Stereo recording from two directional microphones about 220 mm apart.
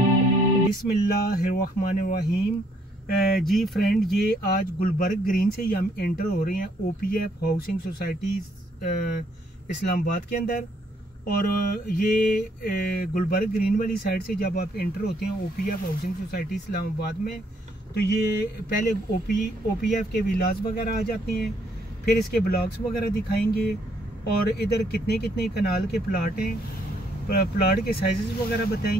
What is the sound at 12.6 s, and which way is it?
Speech, 45° left (ahead or behind).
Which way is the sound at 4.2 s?
45° left (ahead or behind).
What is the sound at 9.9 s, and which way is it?
Speech, 40° left (ahead or behind).